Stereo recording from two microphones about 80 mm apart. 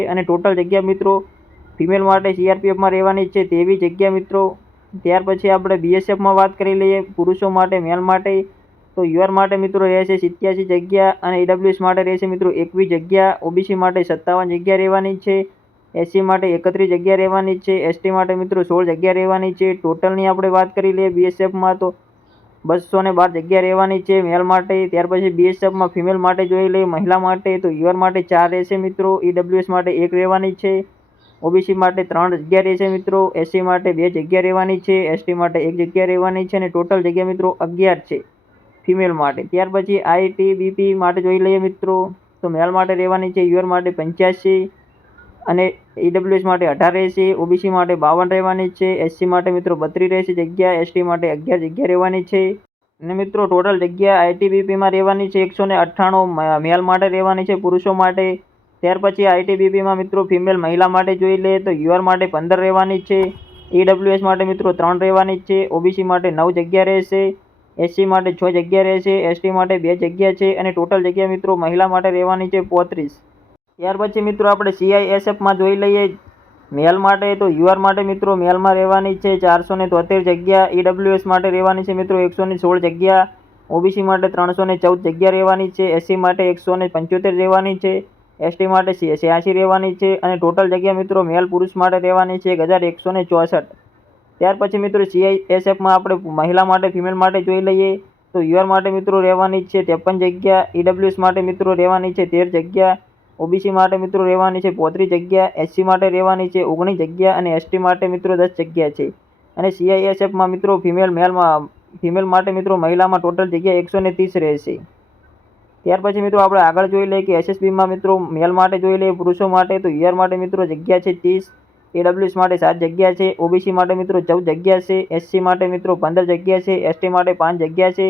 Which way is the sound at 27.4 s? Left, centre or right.
Centre.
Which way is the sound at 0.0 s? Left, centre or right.
Left.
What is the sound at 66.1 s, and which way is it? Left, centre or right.
A man's voice, left.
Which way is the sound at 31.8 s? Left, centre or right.
Left.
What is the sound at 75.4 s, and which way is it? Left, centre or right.
A man's voice, left.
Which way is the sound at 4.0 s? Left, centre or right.
Left.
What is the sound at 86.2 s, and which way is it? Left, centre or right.
Speech, left.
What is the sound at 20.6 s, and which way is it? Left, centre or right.
Speech, left.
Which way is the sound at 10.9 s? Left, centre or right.
Left.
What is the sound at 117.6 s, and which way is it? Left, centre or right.
A man's voice, left.